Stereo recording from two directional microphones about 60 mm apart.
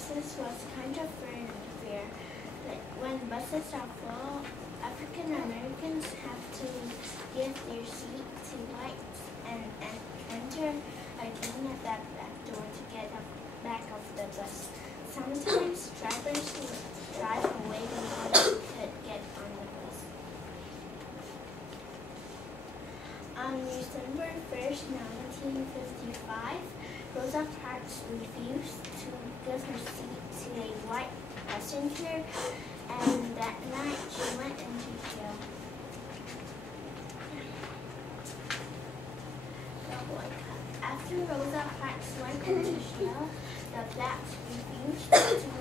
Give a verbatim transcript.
This was kind of fair. Like when buses are full, African Americans have to give their seat to whites and, and enter again at that back door to get the back of the bus. Sometimes drivers would drive away before they could get on the bus. On December first, nineteen fifty-five, Rosa Parks refused to give her seat to a white passenger, and that night she went into jail. After Rosa Parks went into jail, the blacks refused to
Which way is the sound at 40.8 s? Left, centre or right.
Centre.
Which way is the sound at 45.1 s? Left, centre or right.
Centre.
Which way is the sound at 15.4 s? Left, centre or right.
Centre.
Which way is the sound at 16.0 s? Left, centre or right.
Centre.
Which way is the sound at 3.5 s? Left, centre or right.
Centre.